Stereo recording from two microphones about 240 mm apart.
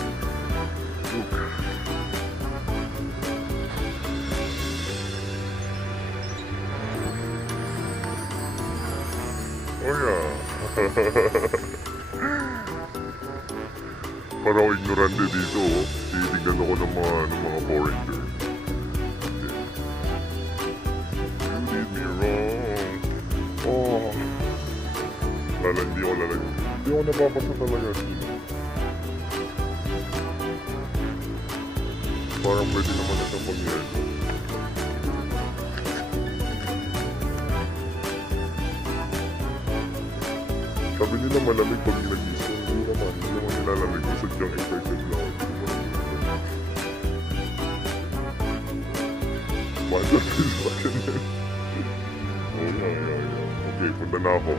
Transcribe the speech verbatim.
Para ako ignorante dito, titignan ako ng mga, ng mga foreigner. You did me wrong. Oh. Lala, hindi ako lalag. Hindi ako napapasa talaga. Parang pwede naman na itong pangyari. Sabi nila malamig pag nag-isip. Hindi naman, hindi naman nilalamig ko. Sadyang excited lang ako. Basta sa akin yan. Oo nga, nga, nga. Okay, punta na ako.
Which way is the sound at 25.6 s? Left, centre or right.
Centre.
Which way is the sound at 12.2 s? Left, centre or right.
Centre.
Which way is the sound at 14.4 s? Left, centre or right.
Centre.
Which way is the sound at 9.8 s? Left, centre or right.
Centre.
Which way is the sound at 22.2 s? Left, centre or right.
Centre.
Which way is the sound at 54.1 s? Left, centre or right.
Centre.